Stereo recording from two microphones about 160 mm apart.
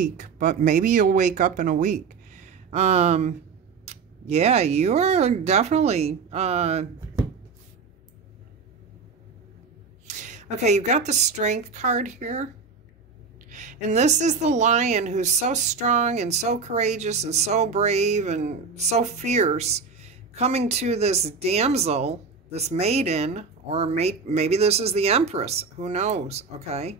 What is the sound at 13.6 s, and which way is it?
A woman's voice, 45° right (ahead or behind).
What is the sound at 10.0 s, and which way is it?
Speech, 50° right (ahead or behind).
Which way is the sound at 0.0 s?
55° right (ahead or behind).